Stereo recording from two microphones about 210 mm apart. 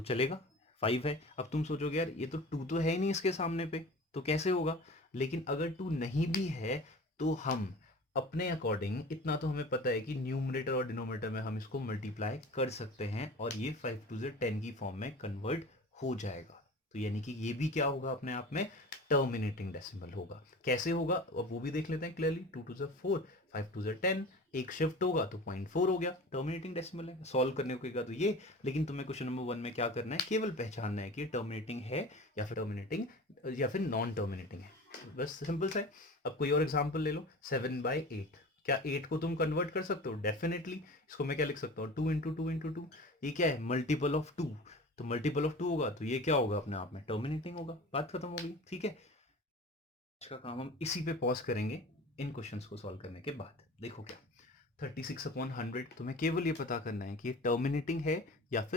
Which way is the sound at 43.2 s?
35° left (ahead or behind).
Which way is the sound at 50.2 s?
25° left (ahead or behind).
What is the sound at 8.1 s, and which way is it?
Speech, 50° left (ahead or behind).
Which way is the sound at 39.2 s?
50° left (ahead or behind).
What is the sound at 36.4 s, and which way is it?
Speech, 50° left (ahead or behind).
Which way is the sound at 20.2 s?
55° left (ahead or behind).